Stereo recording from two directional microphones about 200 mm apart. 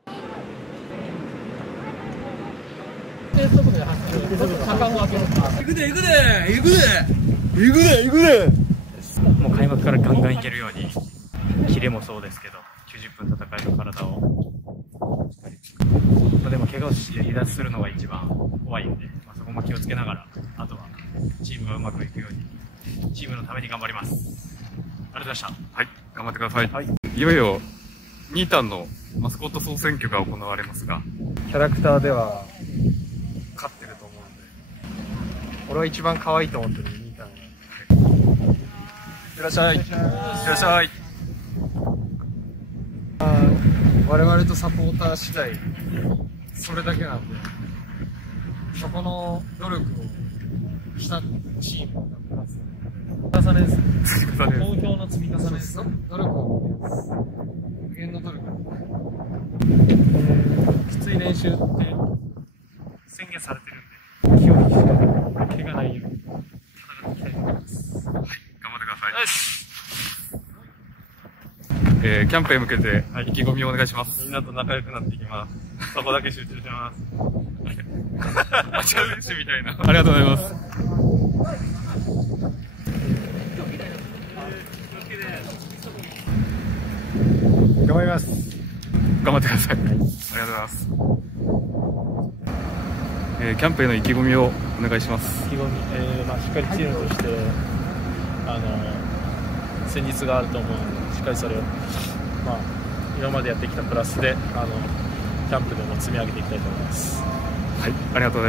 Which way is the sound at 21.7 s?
5° left (ahead or behind).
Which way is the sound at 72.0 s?
Centre (ahead or behind).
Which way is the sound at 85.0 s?
55° left (ahead or behind).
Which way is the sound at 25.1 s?
5° left (ahead or behind).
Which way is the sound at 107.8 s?
10° left (ahead or behind).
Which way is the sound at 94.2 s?
10° right (ahead or behind).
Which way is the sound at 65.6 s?
Centre (ahead or behind).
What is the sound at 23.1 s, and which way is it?
Speech, 5° left (ahead or behind).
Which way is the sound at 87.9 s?
10° left (ahead or behind).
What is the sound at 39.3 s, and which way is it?
Speech, 15° left (ahead or behind).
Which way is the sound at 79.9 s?
5° right (ahead or behind).